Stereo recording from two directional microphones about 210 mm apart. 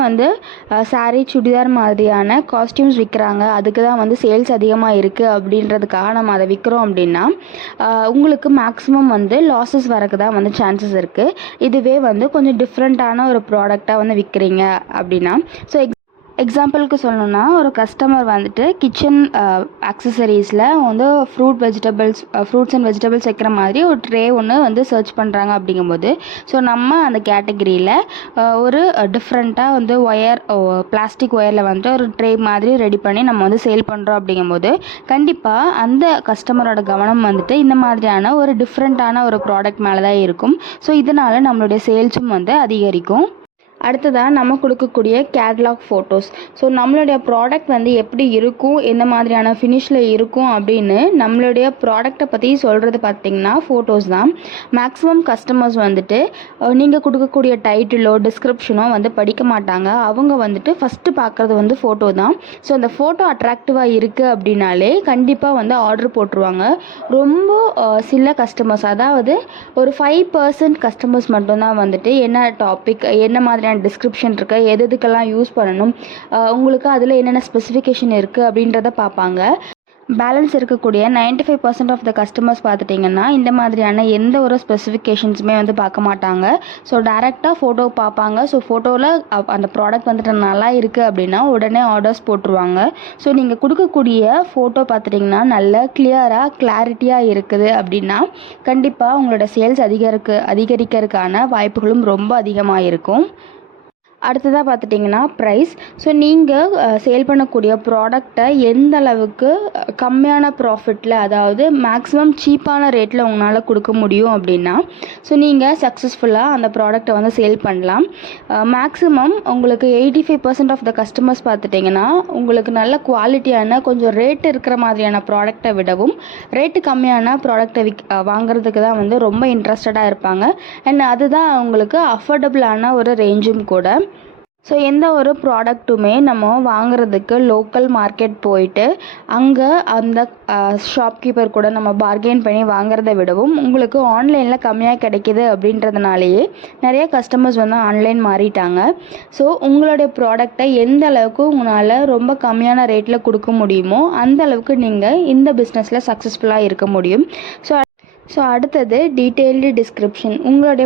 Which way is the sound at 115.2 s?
40° right (ahead or behind).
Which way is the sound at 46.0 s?
40° right (ahead or behind).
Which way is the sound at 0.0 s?
50° right (ahead or behind).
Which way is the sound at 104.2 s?
45° right (ahead or behind).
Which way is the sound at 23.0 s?
45° right (ahead or behind).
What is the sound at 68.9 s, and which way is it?
Speech, 45° right (ahead or behind).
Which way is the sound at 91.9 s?
50° right (ahead or behind).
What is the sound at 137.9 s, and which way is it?
A woman's voice, 50° right (ahead or behind).